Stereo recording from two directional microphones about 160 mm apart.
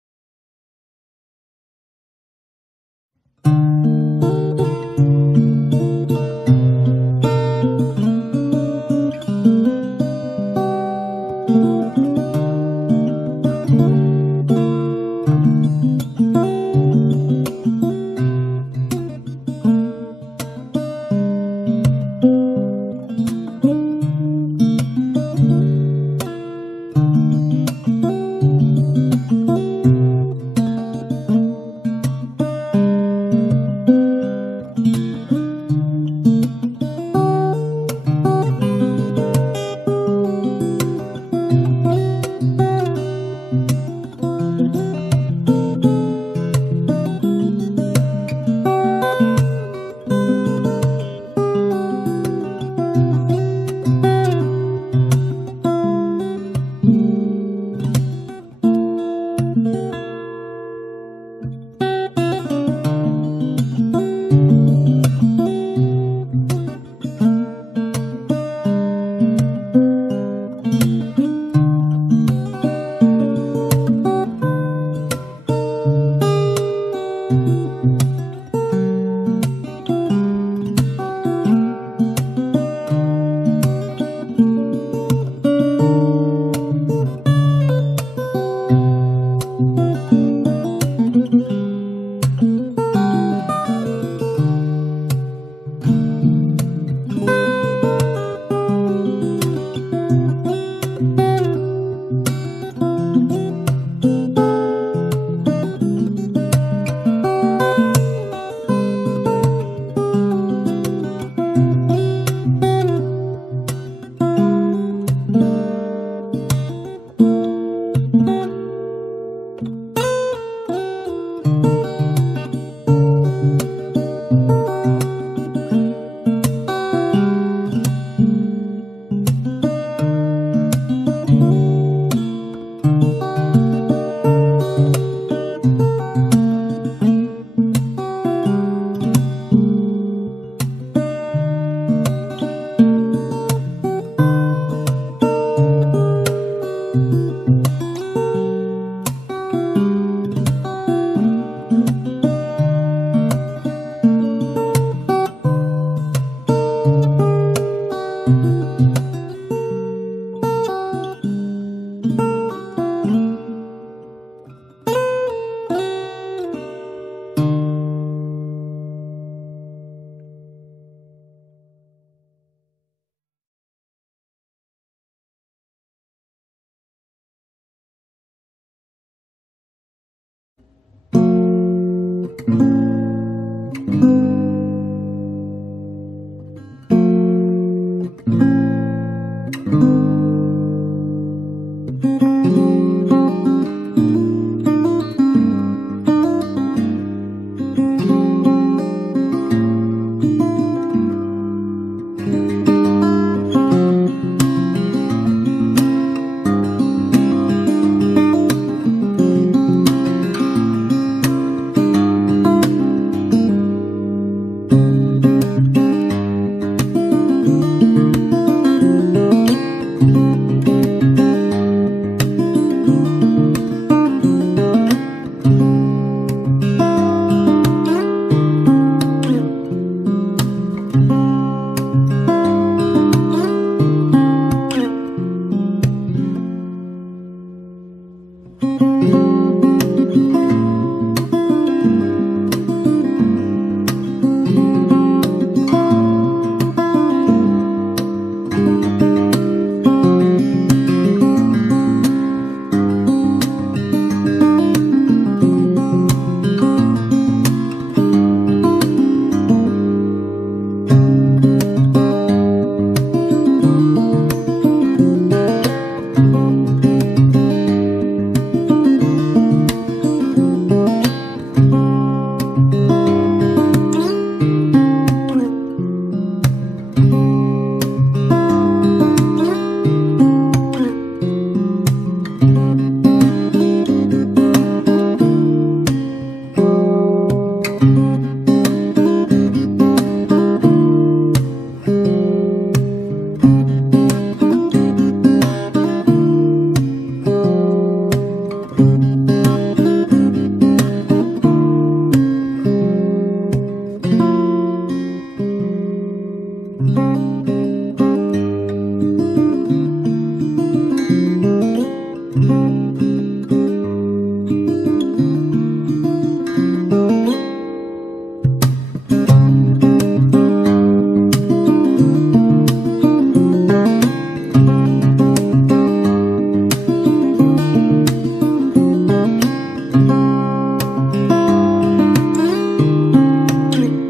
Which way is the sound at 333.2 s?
Centre (ahead or behind).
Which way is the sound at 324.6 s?
5° right (ahead or behind).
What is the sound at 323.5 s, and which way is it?
Music, 20° right (ahead or behind).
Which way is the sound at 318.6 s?
Centre (ahead or behind).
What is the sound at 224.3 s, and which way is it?
Music, 5° right (ahead or behind).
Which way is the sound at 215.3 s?
5° right (ahead or behind).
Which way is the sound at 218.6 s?
Centre (ahead or behind).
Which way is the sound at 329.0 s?
Centre (ahead or behind).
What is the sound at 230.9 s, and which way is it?
Music, 5° right (ahead or behind).